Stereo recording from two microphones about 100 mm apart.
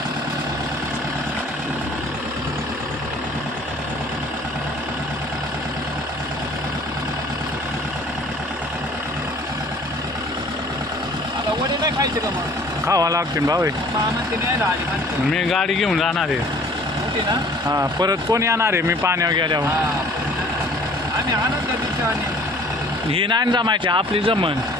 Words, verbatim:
खावा लागते भाऊ मी गाडी घेऊन जाणार आहे हा परत कोण येणार आहे मी पाण्यावर गेल्यावर ही नाही जमायची आपली जमन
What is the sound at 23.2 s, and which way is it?
A man's voice, 50° right (ahead or behind).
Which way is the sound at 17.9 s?
40° right (ahead or behind).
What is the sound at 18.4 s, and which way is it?
Speech, 30° right (ahead or behind).